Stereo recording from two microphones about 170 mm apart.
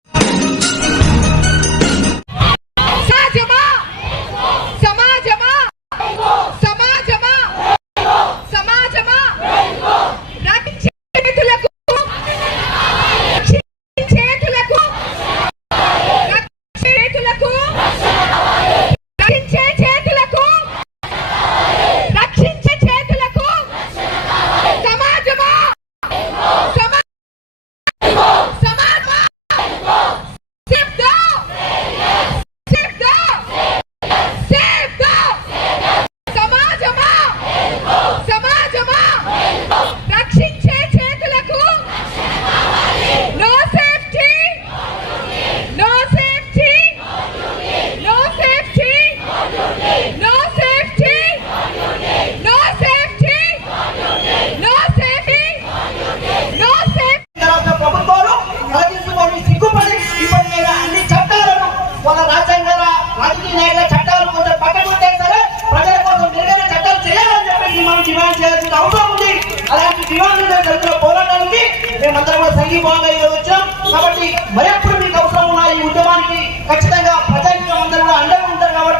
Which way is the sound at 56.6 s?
65° left (ahead or behind).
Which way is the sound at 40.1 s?
65° left (ahead or behind).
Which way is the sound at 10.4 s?
70° left (ahead or behind).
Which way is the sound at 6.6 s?
70° left (ahead or behind).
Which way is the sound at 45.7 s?
65° left (ahead or behind).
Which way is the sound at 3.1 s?
65° left (ahead or behind).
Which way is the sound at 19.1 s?
70° left (ahead or behind).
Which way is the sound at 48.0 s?
60° left (ahead or behind).